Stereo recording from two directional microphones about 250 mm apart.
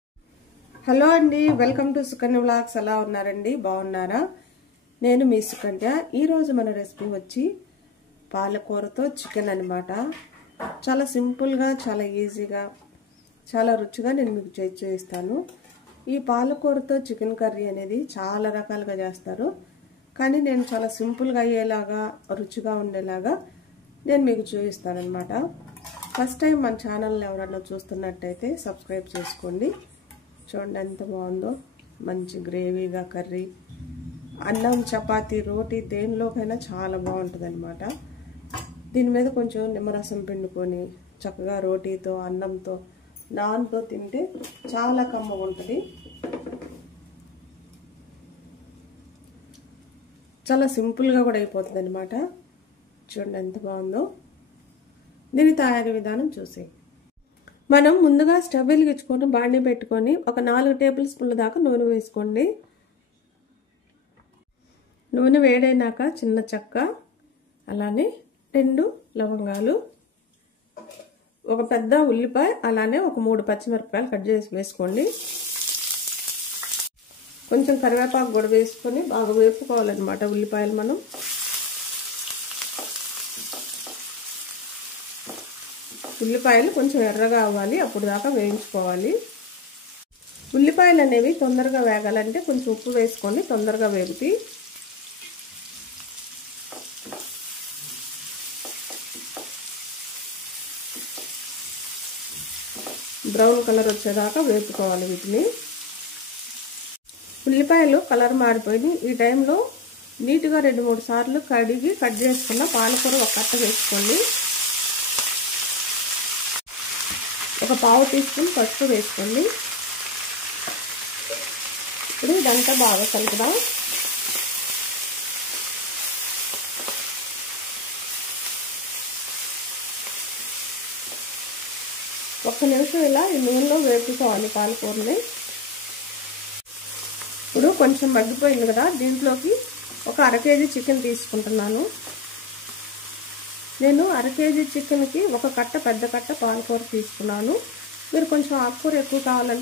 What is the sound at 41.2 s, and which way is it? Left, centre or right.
A woman's voice, left.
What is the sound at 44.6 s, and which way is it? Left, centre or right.
A woman's voice, left.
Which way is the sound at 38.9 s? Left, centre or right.
Left.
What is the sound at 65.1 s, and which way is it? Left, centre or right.
A woman's voice, left.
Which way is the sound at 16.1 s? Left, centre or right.
Left.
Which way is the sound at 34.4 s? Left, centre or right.
Left.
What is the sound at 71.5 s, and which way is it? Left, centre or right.
A woman's voice, left.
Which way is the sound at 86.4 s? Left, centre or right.
Left.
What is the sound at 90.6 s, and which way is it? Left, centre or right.
Speech, left.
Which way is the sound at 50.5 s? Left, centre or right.
Left.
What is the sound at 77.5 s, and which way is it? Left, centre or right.
A woman's voice, left.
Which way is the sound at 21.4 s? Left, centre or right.
Left.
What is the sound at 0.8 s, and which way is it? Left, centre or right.
A woman's voice, left.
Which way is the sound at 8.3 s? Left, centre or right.
Left.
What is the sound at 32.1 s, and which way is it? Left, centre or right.
A woman's voice, left.